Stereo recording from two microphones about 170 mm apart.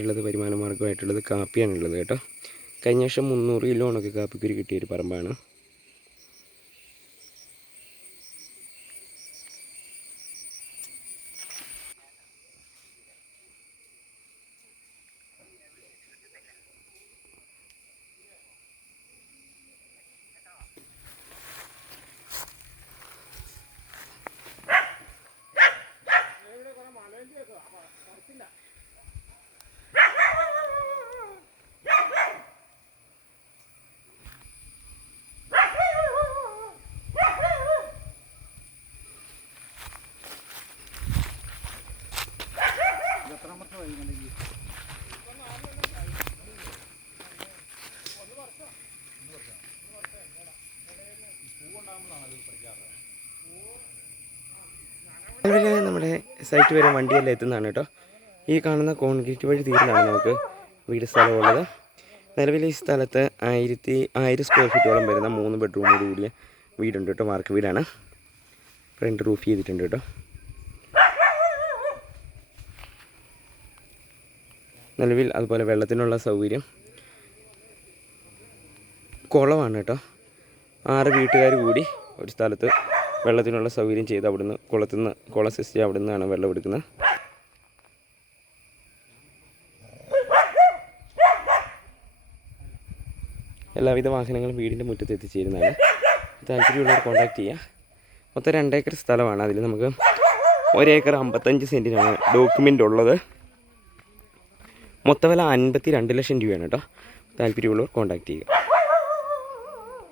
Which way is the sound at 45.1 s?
Centre (ahead or behind).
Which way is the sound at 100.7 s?
5° left (ahead or behind).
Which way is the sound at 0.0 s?
Centre (ahead or behind).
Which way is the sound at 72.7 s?
Centre (ahead or behind).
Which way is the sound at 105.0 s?
5° left (ahead or behind).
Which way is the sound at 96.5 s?
40° right (ahead or behind).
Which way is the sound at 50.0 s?
10° right (ahead or behind).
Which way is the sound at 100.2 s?
35° right (ahead or behind).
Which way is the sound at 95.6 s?
50° right (ahead or behind).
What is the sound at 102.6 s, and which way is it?
Speech, 10° left (ahead or behind).